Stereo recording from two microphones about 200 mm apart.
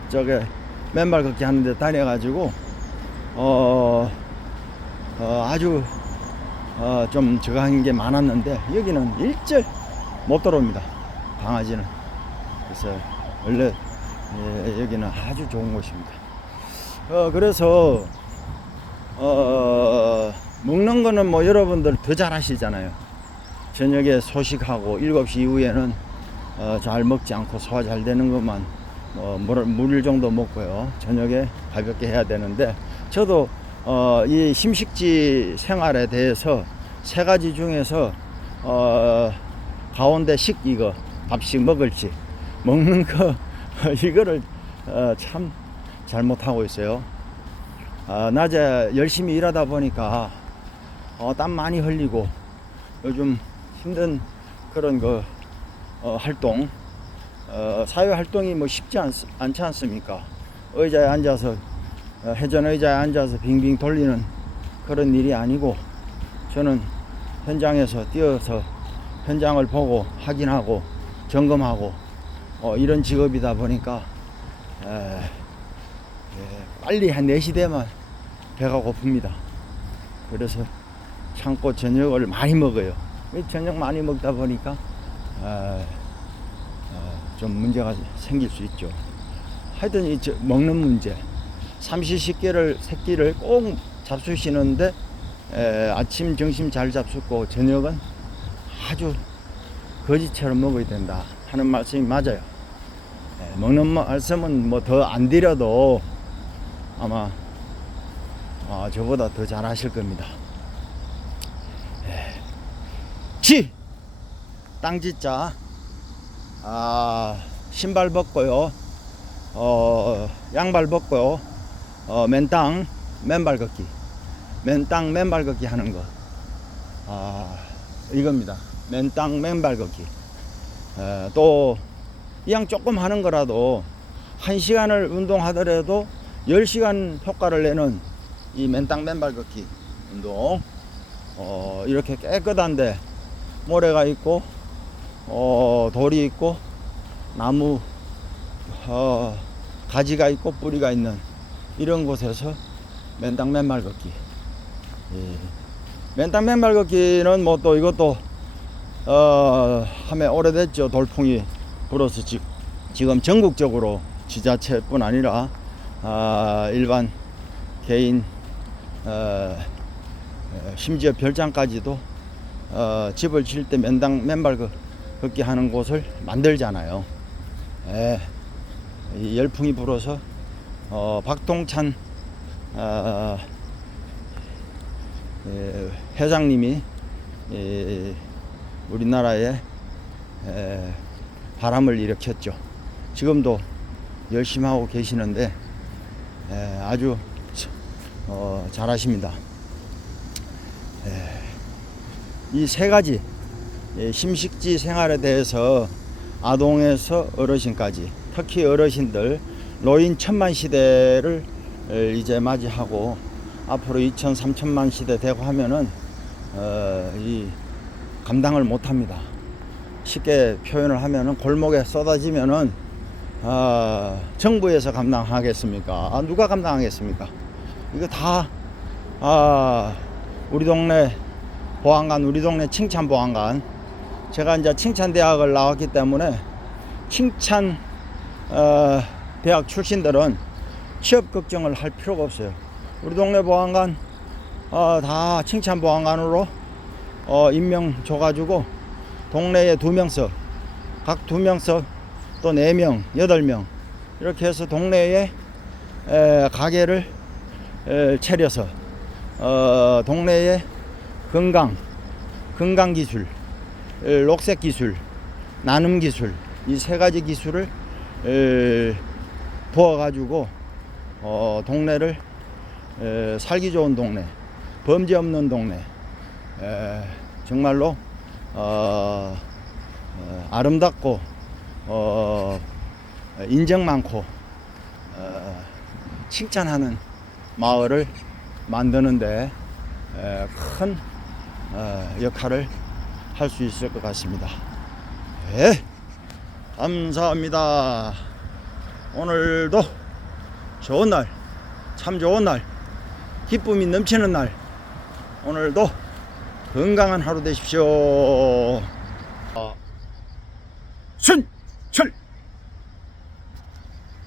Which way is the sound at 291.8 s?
5° left (ahead or behind).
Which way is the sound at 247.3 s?
5° left (ahead or behind).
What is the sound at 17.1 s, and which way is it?
Speech, 10° left (ahead or behind).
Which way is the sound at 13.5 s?
5° left (ahead or behind).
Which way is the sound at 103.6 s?
5° left (ahead or behind).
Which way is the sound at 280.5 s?
5° left (ahead or behind).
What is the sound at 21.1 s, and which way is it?
Speech, 5° right (ahead or behind).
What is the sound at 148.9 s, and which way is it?
Speech, 5° left (ahead or behind).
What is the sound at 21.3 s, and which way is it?
Speech, 10° left (ahead or behind).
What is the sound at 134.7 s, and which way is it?
Speech, 5° left (ahead or behind).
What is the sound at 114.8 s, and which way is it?
Speech, 5° left (ahead or behind).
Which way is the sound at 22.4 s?
10° left (ahead or behind).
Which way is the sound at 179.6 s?
Centre (ahead or behind).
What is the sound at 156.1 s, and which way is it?
Speech, 5° left (ahead or behind).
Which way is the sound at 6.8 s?
5° left (ahead or behind).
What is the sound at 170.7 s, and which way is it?
Speech, centre (ahead or behind).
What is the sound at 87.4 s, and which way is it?
Speech, centre (ahead or behind).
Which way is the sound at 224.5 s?
Centre (ahead or behind).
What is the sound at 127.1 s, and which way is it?
Speech, 5° right (ahead or behind).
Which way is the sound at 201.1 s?
Centre (ahead or behind).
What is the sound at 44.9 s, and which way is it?
Speech, 10° left (ahead or behind).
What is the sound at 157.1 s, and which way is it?
Speech, 5° left (ahead or behind).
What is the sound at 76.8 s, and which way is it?
Speech, 5° left (ahead or behind).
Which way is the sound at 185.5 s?
5° left (ahead or behind).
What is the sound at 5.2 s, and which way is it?
Speech, 5° left (ahead or behind).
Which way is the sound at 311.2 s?
10° left (ahead or behind).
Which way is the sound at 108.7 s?
Centre (ahead or behind).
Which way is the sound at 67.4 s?
10° left (ahead or behind).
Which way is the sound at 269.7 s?
Centre (ahead or behind).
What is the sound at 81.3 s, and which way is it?
Speech, 5° left (ahead or behind).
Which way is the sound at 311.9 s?
10° left (ahead or behind).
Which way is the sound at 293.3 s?
Centre (ahead or behind).